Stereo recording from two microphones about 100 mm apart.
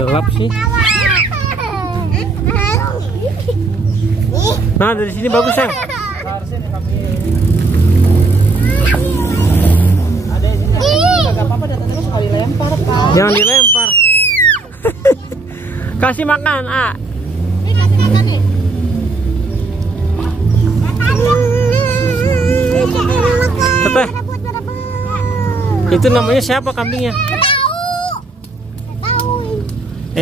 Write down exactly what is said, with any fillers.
Gelap sih. Nah, dari sini bagus ya. Ada di sini. Enggak apa-apa, datangnya sekali lempar, Kak. Jangan dilempar. Kasih makan, A. Ini kasih makan nih. Teteh. Itu namanya siapa kambingnya?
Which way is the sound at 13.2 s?
25° left (ahead or behind).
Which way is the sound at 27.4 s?
65° left (ahead or behind).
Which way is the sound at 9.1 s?
25° left (ahead or behind).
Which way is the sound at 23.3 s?
10° right (ahead or behind).